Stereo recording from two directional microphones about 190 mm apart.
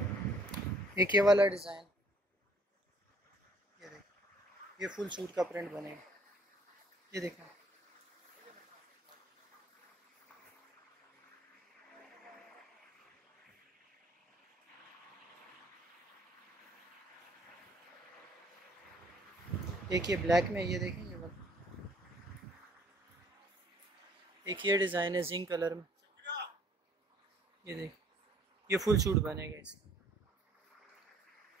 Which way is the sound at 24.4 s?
25° right (ahead or behind).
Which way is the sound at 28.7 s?
15° right (ahead or behind).